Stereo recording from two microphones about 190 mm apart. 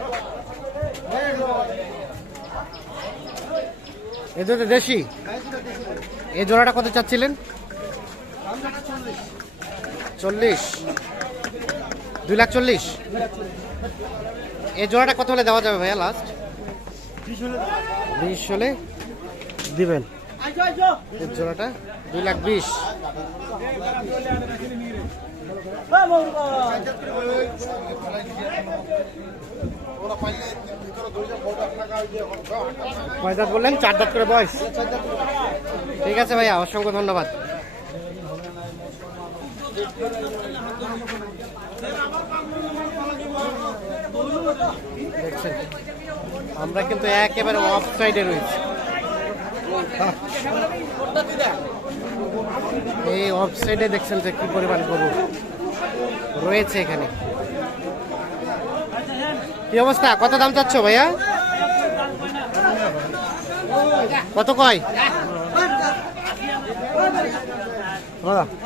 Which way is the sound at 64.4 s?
Centre (ahead or behind).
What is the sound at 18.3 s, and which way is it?
A man's voice, 10° left (ahead or behind).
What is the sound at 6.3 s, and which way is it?
A man's voice, 10° left (ahead or behind).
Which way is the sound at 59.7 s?
Centre (ahead or behind).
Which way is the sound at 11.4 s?
65° left (ahead or behind).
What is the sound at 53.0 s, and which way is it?
Speech, centre (ahead or behind).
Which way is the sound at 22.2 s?
Centre (ahead or behind).